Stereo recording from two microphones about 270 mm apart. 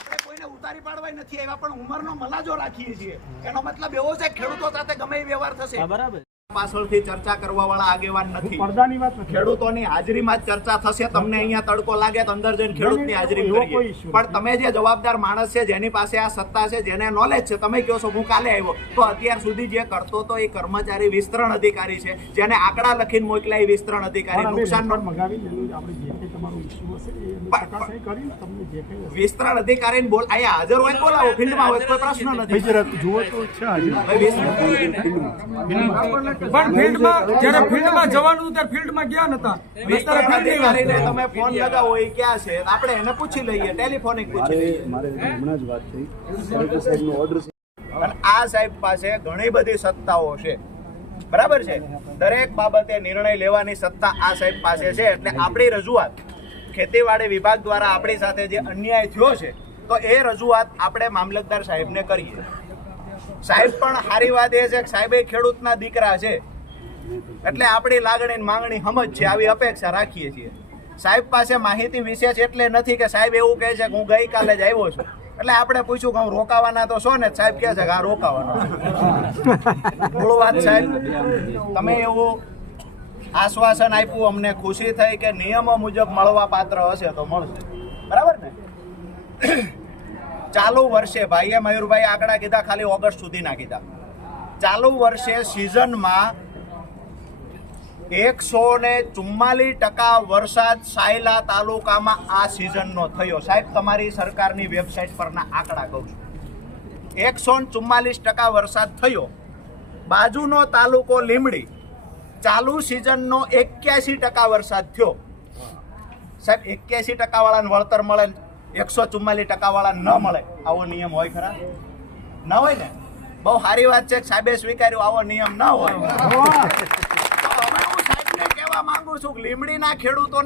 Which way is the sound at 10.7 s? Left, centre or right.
Centre.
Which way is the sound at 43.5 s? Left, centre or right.
Left.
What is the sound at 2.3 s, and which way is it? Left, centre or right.
Speech, centre.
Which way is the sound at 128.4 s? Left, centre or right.
Centre.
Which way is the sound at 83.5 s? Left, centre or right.
Centre.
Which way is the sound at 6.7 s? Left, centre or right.
Centre.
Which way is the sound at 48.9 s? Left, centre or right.
Centre.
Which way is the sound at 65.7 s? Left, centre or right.
Centre.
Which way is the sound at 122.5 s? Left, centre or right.
Centre.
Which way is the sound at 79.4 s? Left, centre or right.
Centre.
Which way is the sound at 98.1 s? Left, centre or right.
Centre.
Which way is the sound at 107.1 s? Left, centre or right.
Centre.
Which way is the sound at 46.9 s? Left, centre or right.
Left.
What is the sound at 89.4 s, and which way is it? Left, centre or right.
Speech, centre.